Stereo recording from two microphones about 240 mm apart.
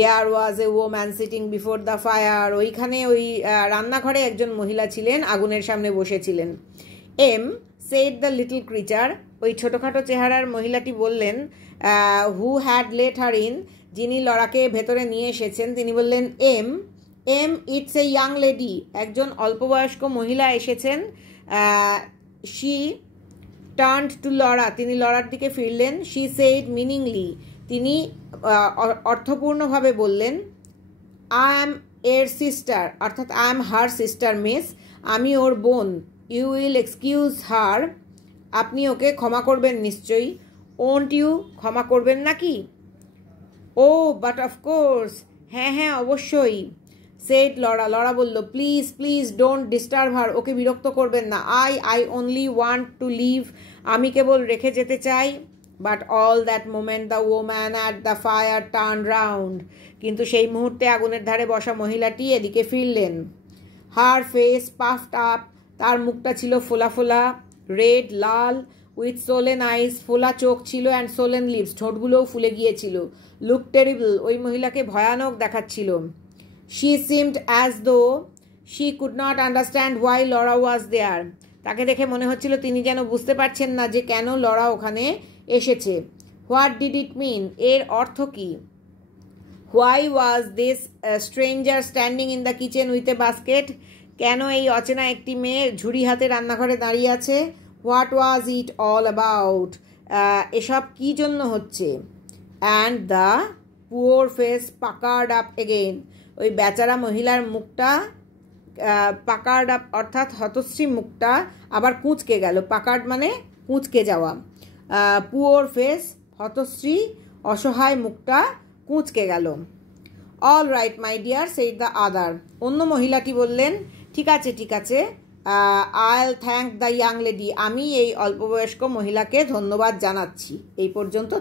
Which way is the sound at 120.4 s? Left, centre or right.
Centre.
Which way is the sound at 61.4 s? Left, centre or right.
Centre.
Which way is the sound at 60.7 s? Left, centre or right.
Left.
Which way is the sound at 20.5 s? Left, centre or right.
Centre.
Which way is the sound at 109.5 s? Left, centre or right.
Centre.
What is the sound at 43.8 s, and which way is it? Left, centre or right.
Speech, centre.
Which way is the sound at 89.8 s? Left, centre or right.
Centre.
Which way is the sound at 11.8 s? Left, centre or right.
Centre.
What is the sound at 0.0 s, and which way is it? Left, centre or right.
Speech, centre.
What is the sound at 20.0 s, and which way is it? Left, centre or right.
Speech, left.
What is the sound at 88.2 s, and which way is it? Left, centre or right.
A woman's voice, left.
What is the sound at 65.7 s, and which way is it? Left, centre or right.
Speech, centre.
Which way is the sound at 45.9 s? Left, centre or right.
Centre.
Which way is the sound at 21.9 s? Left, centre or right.
Centre.